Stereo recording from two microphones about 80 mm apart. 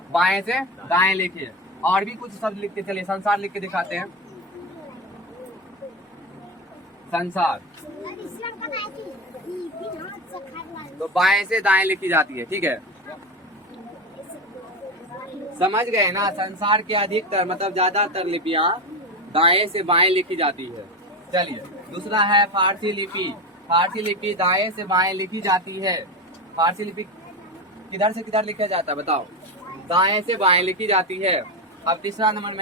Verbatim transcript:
बाएं से दाएं लिखिए। और भी कुछ शब्द लिखते चलिए। संसार लिख के दिखाते हैं। संसार तो बाएं से दाएं लिखी जाती है, ठीक है, समझ गए ना। संसार के अधिकतर मतलब ज्यादातर लिपियां दाएं से बाएं लिखी जाती है। चलिए दूसरा है फारसी लिपि। फारसी लिपि दाएं से बाएं लिखी जाती है। फारसी लिपि किधर से किधर लिखा जाता है बताओ? दाएं से बाएं लिखी जाती है। अब तीसरा नंबर में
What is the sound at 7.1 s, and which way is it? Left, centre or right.
Speech, centre.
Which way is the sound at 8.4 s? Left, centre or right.
Left.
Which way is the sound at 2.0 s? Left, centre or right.
Centre.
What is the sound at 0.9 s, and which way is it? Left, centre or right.
Speech, left.